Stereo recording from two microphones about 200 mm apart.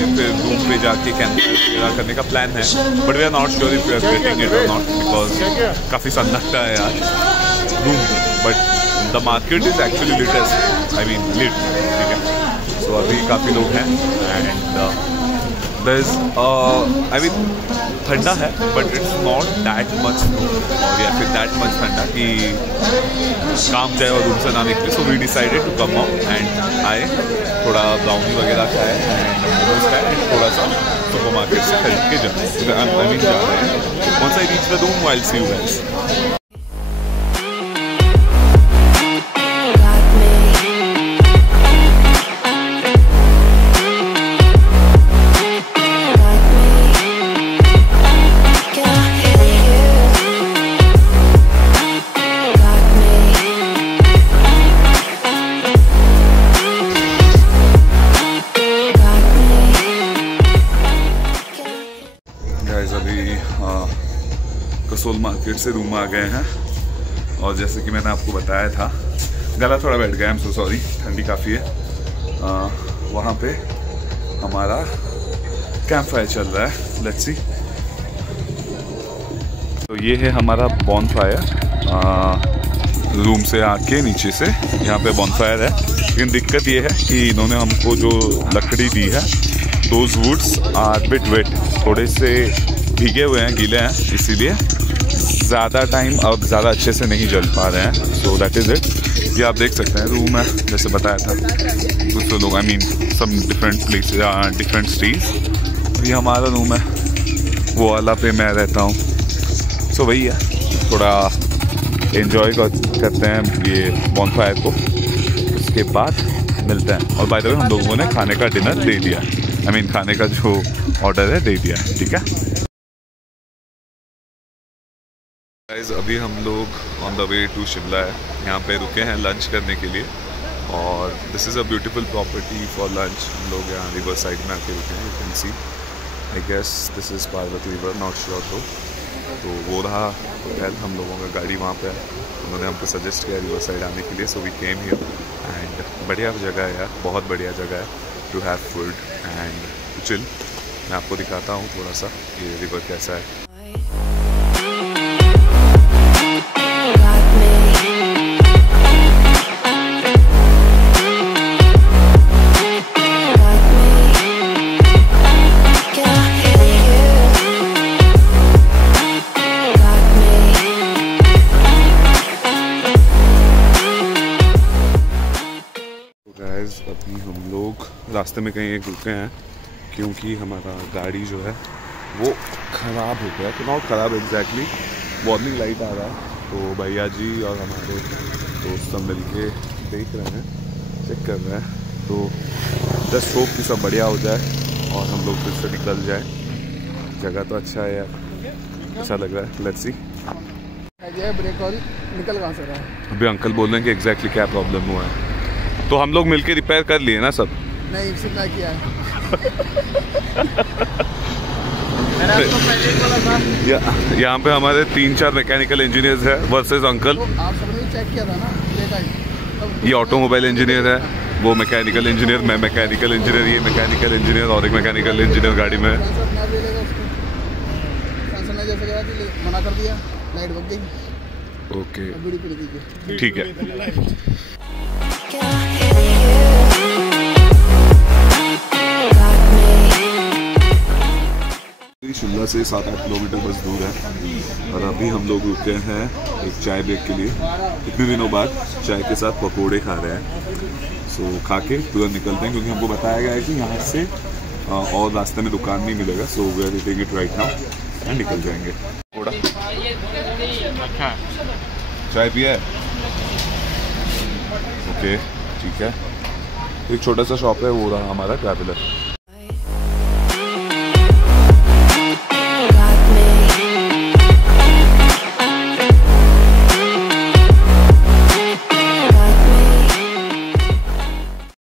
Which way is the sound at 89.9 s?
5° left (ahead or behind).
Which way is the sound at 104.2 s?
Centre (ahead or behind).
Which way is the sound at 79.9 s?
5° right (ahead or behind).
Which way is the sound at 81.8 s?
Centre (ahead or behind).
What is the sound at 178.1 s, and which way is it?
Speech, centre (ahead or behind).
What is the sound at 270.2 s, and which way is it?
Music, centre (ahead or behind).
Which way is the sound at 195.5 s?
10° right (ahead or behind).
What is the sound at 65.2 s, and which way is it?
Speech, 5° left (ahead or behind).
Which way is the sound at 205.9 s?
Centre (ahead or behind).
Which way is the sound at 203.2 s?
5° left (ahead or behind).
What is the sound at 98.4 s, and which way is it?
Speech, centre (ahead or behind).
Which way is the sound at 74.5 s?
10° left (ahead or behind).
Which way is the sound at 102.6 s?
50° right (ahead or behind).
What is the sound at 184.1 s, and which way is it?
Speech, 15° left (ahead or behind).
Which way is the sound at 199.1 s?
10° right (ahead or behind).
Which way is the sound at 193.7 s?
10° right (ahead or behind).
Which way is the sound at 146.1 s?
5° left (ahead or behind).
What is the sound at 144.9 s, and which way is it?
Speech, 35° right (ahead or behind).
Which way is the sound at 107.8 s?
Centre (ahead or behind).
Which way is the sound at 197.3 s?
15° right (ahead or behind).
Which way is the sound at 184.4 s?
30° left (ahead or behind).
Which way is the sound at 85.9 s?
5° right (ahead or behind).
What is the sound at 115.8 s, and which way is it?
Speech, centre (ahead or behind).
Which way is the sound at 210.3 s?
10° left (ahead or behind).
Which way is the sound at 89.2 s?
5° right (ahead or behind).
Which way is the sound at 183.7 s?
25° right (ahead or behind).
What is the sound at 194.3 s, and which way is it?
Speech, 45° left (ahead or behind).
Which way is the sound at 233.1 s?
5° right (ahead or behind).